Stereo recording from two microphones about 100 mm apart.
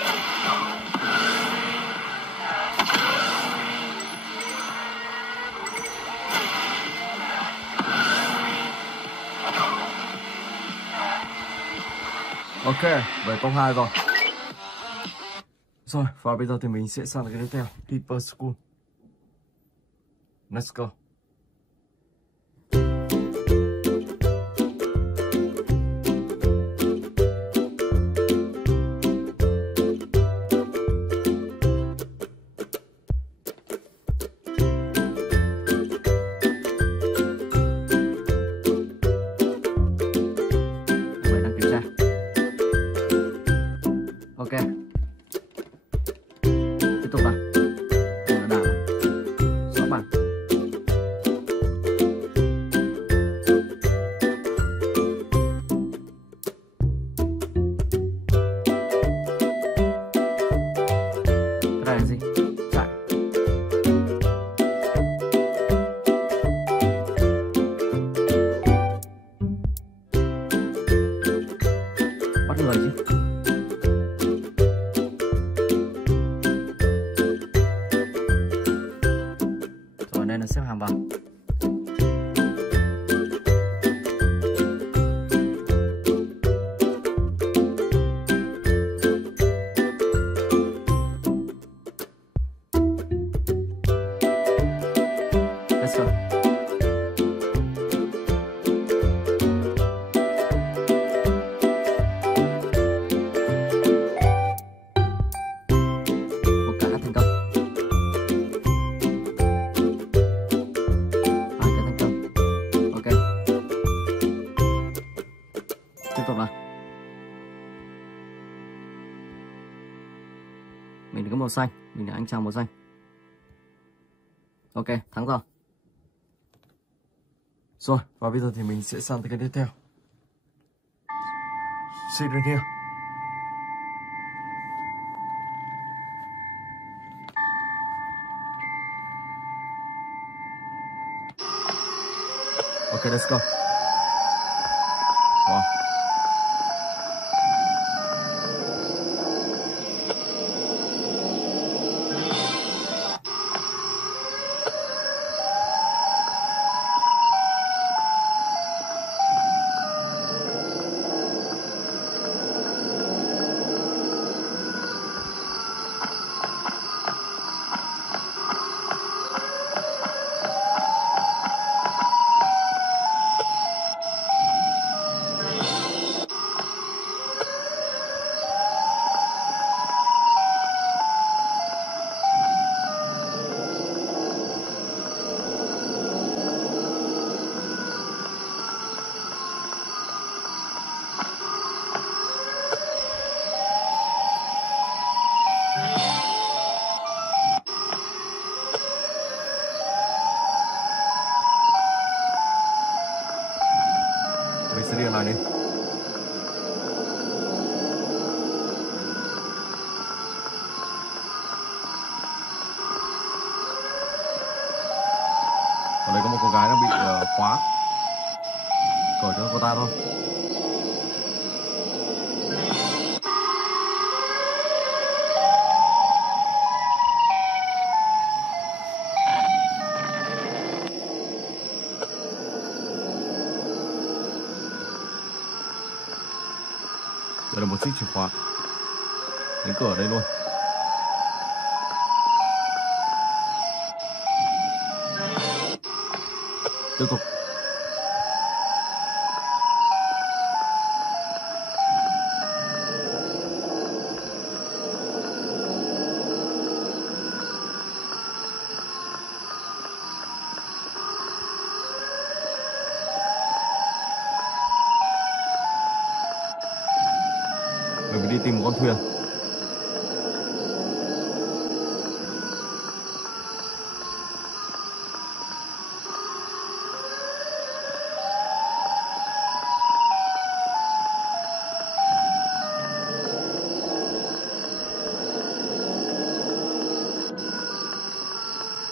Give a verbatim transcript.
Ok, về câu hai rồi. Rồi, và bây giờ thì mình sẽ sang cái tiếp theo, People School. Let's go. Ok. Tiếp tục nào. Đảo đảo. Xóa bàn. Cái này là gì? Chạy. Bắt người chứ. Đây là xếp hàng vào. Let's go. Một cả thành công. Tiếp tục nào. Mình có màu xanh, mình là anh chàng màu xanh. Ok, thắng rồi. Rồi, và bây giờ thì mình sẽ sang tới cái tiếp theo. Sit right here. Ok, let's go. Wow. Mình sẽ đi lại đi. Ở đây có một cô gái đang bị uh, khóa. Cởi cho cô ta thôi. Đây là một chiếc chìa khóa. Đến cửa ở đây luôn. Tiếp tục. Mình phải đi tìm một con thuyền.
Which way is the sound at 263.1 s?
10° right (ahead or behind).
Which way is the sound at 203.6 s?
10° right (ahead or behind).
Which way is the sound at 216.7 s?
10° right (ahead or behind).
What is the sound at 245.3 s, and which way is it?
Music, 10° right (ahead or behind).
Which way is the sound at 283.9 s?
10° right (ahead or behind).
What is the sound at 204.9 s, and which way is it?
Speech, 20° left (ahead or behind).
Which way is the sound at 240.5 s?
10° right (ahead or behind).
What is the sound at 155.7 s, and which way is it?
Emergency vehicle, 10° right (ahead or behind).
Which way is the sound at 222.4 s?
15° right (ahead or behind).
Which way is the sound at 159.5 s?
10° right (ahead or behind).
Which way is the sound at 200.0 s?
10° right (ahead or behind).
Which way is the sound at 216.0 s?
25° left (ahead or behind).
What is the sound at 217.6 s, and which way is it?
Emergency vehicle, 10° right (ahead or behind).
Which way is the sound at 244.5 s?
15° right (ahead or behind).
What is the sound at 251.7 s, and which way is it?
Emergency vehicle, 10° right (ahead or behind).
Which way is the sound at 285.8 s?
10° right (ahead or behind).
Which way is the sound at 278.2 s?
10° right (ahead or behind).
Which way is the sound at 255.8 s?
10° right (ahead or behind).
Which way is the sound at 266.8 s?
15° right (ahead or behind).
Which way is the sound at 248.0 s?
10° right (ahead or behind).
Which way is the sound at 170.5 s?
10° right (ahead or behind).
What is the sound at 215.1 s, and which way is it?
Siren, 10° right (ahead or behind).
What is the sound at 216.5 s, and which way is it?
Music, 20° left (ahead or behind).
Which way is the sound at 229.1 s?
10° right (ahead or behind).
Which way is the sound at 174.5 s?
15° right (ahead or behind).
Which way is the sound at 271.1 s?
10° right (ahead or behind).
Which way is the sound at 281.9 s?
10° right (ahead or behind).